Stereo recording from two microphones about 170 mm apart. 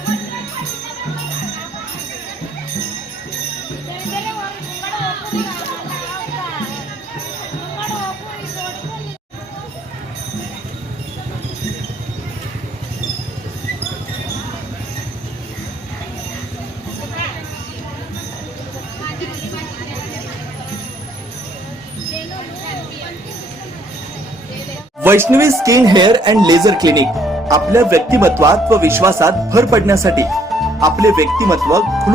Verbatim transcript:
Vaishnavi skin hair and laser clinic आपल्या व्यक्तिमत्वात व विश्वासात भर पडण्यासाठी आपले व्यक्तिमत्व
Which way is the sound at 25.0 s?
15° right (ahead or behind).